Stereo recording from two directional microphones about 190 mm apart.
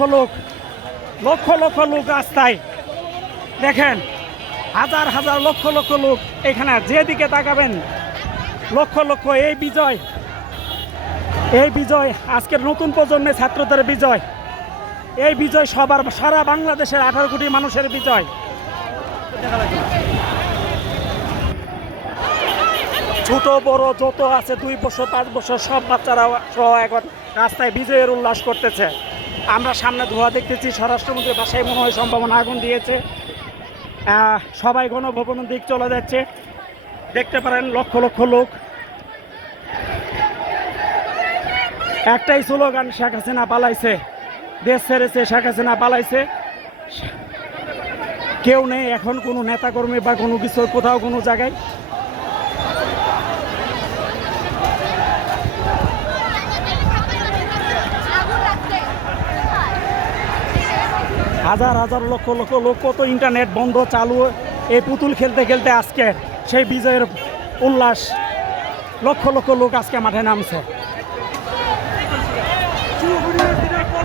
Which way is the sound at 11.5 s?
25° left (ahead or behind).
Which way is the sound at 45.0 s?
25° left (ahead or behind).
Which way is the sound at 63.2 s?
5° left (ahead or behind).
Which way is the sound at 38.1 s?
10° left (ahead or behind).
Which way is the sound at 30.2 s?
20° left (ahead or behind).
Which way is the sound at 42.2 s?
10° left (ahead or behind).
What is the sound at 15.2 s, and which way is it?
Speech, 25° left (ahead or behind).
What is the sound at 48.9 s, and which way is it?
Speech, 20° left (ahead or behind).